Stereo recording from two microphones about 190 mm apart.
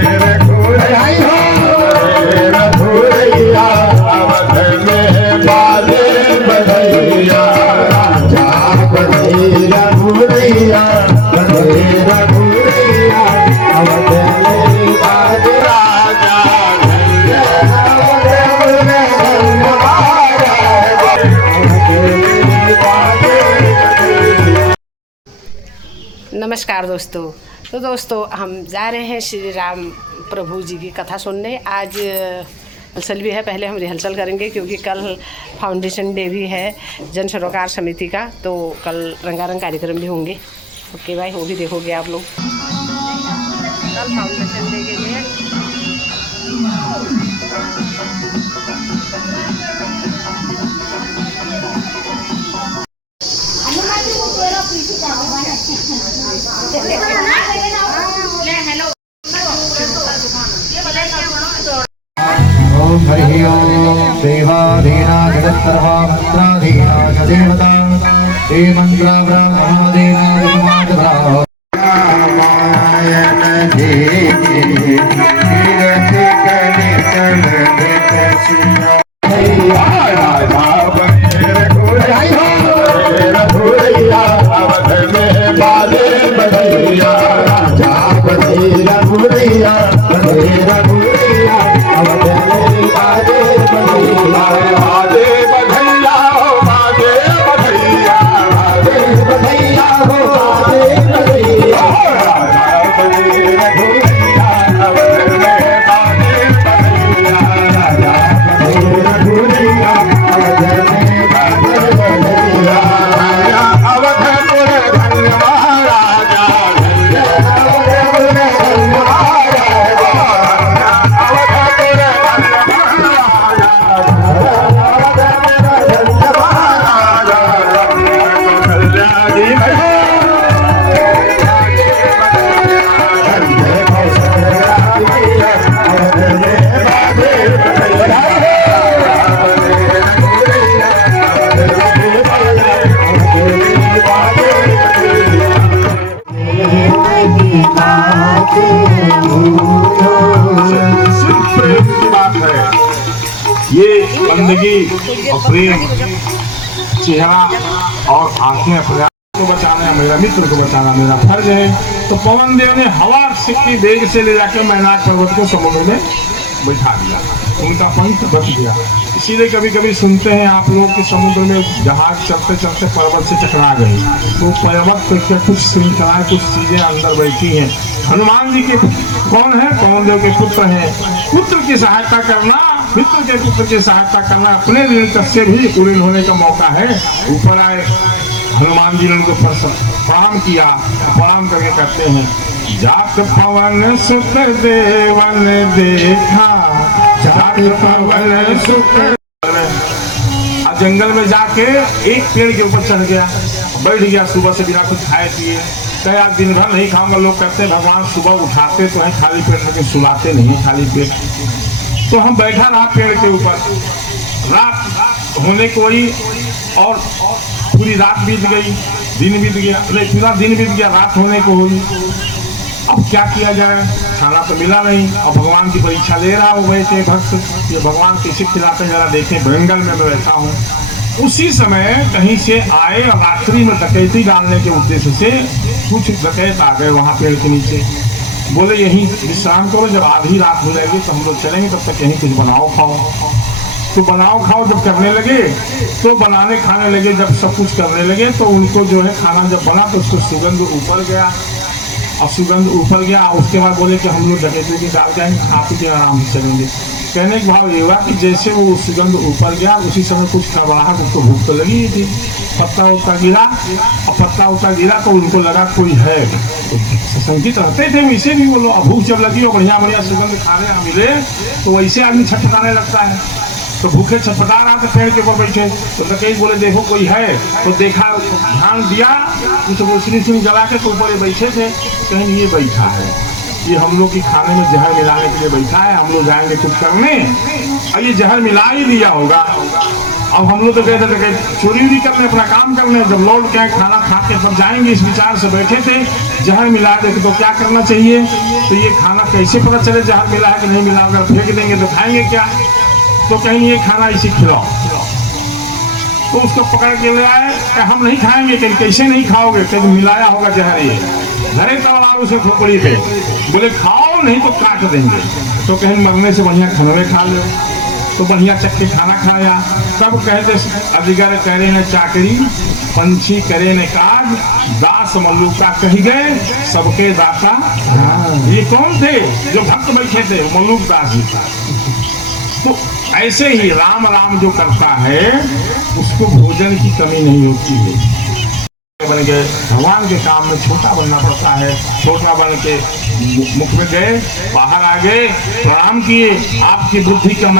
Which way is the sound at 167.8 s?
55° left (ahead or behind).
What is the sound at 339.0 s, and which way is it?
Speech, 60° left (ahead or behind).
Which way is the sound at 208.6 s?
65° left (ahead or behind).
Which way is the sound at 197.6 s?
60° left (ahead or behind).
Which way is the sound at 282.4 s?
60° left (ahead or behind).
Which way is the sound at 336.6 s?
60° left (ahead or behind).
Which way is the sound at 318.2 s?
60° left (ahead or behind).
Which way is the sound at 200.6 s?
60° left (ahead or behind).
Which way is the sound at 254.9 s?
60° left (ahead or behind).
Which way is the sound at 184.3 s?
60° left (ahead or behind).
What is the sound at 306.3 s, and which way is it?
A man's voice, 60° left (ahead or behind).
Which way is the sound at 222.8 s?
60° left (ahead or behind).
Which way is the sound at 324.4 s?
60° left (ahead or behind).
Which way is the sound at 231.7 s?
60° left (ahead or behind).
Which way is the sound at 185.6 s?
60° left (ahead or behind).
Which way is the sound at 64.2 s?
60° left (ahead or behind).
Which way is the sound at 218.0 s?
55° left (ahead or behind).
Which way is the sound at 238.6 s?
60° left (ahead or behind).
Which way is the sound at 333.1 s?
60° left (ahead or behind).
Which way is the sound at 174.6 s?
55° left (ahead or behind).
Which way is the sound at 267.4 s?
60° left (ahead or behind).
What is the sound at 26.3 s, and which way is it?
A woman's voice, centre (ahead or behind).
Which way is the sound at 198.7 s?
60° left (ahead or behind).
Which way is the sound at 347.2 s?
65° left (ahead or behind).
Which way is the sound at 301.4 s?
60° left (ahead or behind).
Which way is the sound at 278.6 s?
55° left (ahead or behind).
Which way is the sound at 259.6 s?
60° left (ahead or behind).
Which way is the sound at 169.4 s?
60° left (ahead or behind).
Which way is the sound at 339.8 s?
40° left (ahead or behind).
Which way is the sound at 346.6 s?
50° left (ahead or behind).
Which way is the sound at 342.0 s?
60° left (ahead or behind).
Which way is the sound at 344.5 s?
55° left (ahead or behind).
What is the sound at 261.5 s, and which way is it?
Speech, 60° left (ahead or behind).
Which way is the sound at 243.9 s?
55° left (ahead or behind).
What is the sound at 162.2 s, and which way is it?
Speech, 60° left (ahead or behind).